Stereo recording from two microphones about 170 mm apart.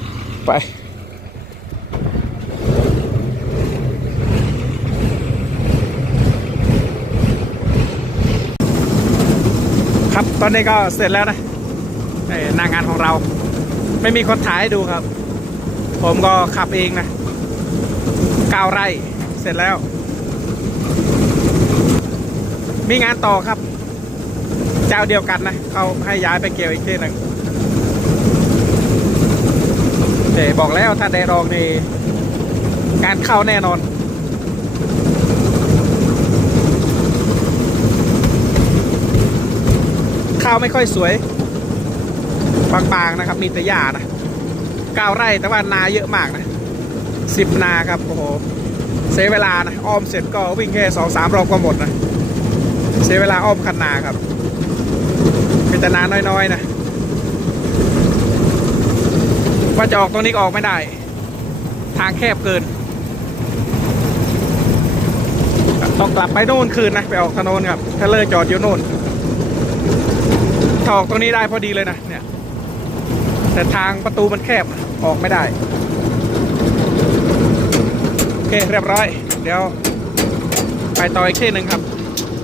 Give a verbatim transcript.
ไปครับตอนนี้ก็เสร็จแล้วนะหน้างานของเราไม่มีคนถ่ายให้ดูครับผมก็ขับเองนะเก้าไร่เสร็จแล้วมีงานต่อครับเจ้าเดียวกันนะเขาให้ย้ายไปเกี่ยวอีกที่หนึ่งแต่บอกแล้วถ้าได้รองนี่งานเข้าแน่นอนข้าวไม่ค่อยสวยบางๆนะครับมีแต่หญ้านะเก้าไร่แต่ว่านาเยอะมากนะสิบนาครับโอ้โหเสียเวลานะอ้อมเสร็จก็วิ่งแค่สองสามรอบก็หมดนะเสียเวลาอ้อมคันนาครับเป็นแต่นาน้อยๆนะว่าจะออกตรงนี้ก็ออกไม่ได้ทางแคบเกินต้องกลับไปโน่นคืนนะไปออกถนนครับเทเลอร์จอดอยู่โน่นถ้าออกตรงนี้ได้พอดีเลยนะเนี่ยแต่ทางประตูมันแคบออกไม่ได้โอเคเรียบร้อยเดี๋ยวไปต่ออีกที่หนึ่งครับ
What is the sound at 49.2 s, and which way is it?
Speech, 15° left (ahead or behind).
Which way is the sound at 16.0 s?
15° left (ahead or behind).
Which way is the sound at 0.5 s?
20° left (ahead or behind).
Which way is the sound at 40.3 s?
20° left (ahead or behind).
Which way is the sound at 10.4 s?
15° left (ahead or behind).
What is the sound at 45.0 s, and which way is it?
Speech, 15° left (ahead or behind).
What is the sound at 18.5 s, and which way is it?
Speech, 10° left (ahead or behind).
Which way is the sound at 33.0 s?
20° left (ahead or behind).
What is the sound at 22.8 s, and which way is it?
Speech, 15° left (ahead or behind).